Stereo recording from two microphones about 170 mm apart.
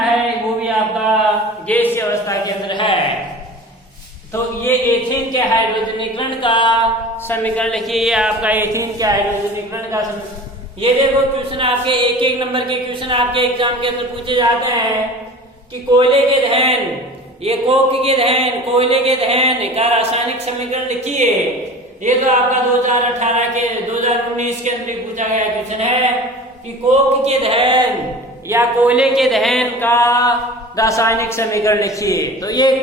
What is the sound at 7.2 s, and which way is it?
Speech, 10° left (ahead or behind).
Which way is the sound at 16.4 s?
35° right (ahead or behind).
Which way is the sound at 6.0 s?
30° left (ahead or behind).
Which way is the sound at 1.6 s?
10° left (ahead or behind).